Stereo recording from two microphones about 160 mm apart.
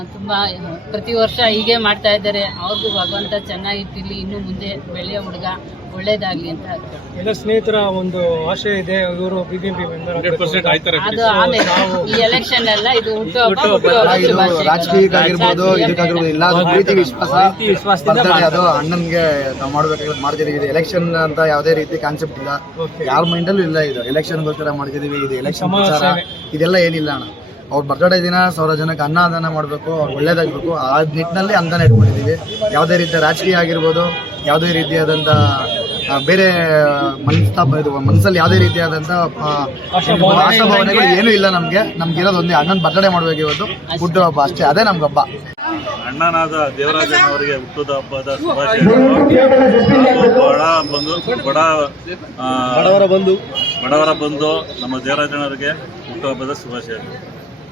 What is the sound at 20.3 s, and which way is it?
A man's voice, centre (ahead or behind).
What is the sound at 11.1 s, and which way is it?
Speech, centre (ahead or behind).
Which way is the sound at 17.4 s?
20° left (ahead or behind).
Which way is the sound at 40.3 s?
15° left (ahead or behind).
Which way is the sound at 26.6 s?
Centre (ahead or behind).